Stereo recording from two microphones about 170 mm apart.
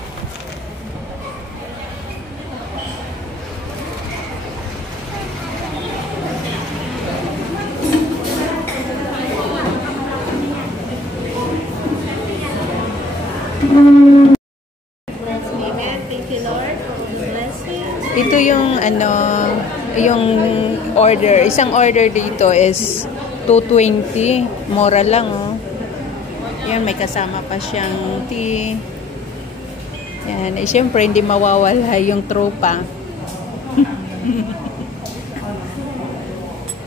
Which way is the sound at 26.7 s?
40° left (ahead or behind).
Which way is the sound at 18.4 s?
40° left (ahead or behind).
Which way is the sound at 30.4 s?
40° left (ahead or behind).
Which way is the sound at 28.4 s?
45° left (ahead or behind).